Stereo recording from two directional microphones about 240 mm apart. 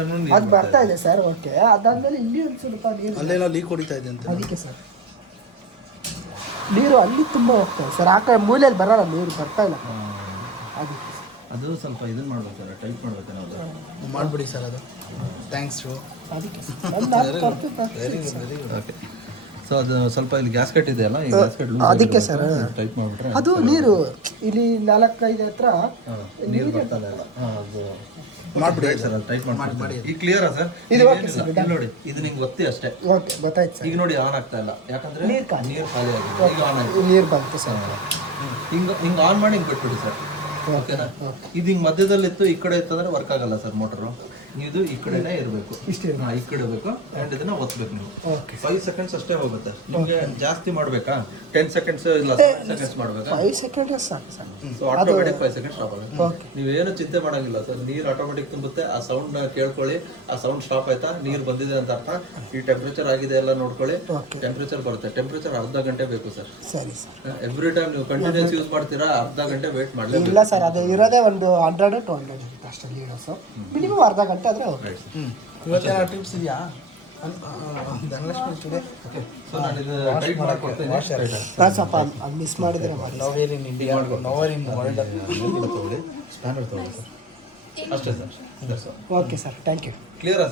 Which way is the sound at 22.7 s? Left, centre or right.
Right.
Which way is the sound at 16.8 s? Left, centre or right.
Centre.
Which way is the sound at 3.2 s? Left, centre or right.
Centre.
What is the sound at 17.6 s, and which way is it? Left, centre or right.
Speech, centre.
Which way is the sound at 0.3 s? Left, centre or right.
Right.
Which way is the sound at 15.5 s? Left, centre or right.
Centre.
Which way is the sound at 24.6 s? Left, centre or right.
Right.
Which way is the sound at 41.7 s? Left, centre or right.
Right.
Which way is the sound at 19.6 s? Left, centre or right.
Right.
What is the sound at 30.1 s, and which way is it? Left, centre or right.
Speech, right.